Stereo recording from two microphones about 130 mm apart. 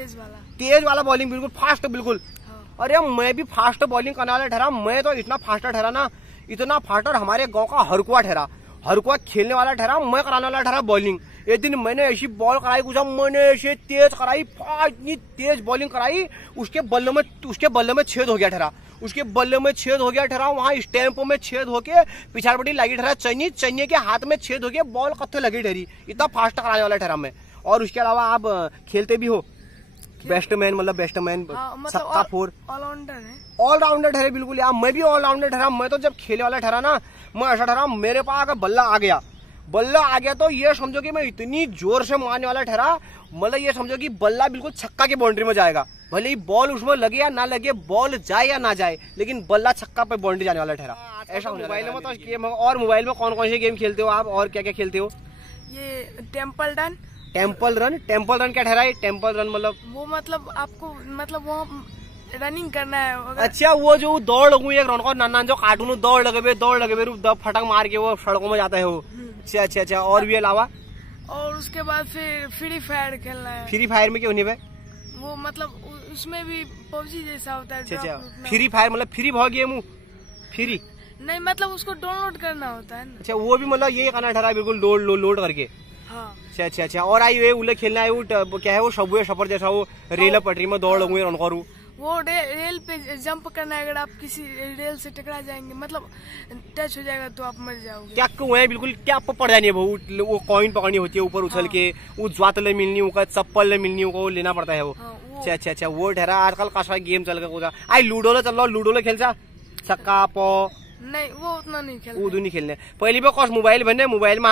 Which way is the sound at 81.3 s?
40° left (ahead or behind).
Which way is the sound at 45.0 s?
15° right (ahead or behind).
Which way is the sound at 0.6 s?
15° right (ahead or behind).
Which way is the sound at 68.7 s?
20° right (ahead or behind).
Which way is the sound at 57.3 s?
25° right (ahead or behind).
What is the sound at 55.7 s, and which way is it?
Speech, 20° left (ahead or behind).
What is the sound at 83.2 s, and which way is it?
Speech, 25° right (ahead or behind).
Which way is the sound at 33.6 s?
25° right (ahead or behind).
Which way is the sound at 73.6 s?
25° right (ahead or behind).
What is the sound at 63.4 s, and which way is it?
Speech, 20° right (ahead or behind).